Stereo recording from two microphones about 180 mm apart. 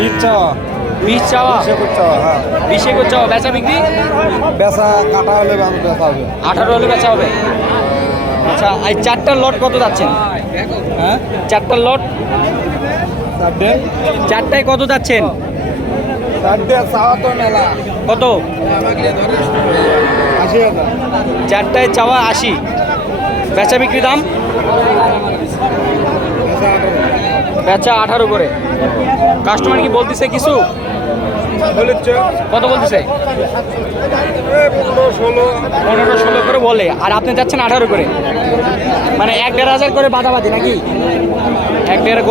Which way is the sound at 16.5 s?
15° right (ahead or behind).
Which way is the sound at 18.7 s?
70° left (ahead or behind).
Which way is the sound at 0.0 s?
25° right (ahead or behind).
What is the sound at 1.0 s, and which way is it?
Speech, centre (ahead or behind).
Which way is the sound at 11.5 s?
5° right (ahead or behind).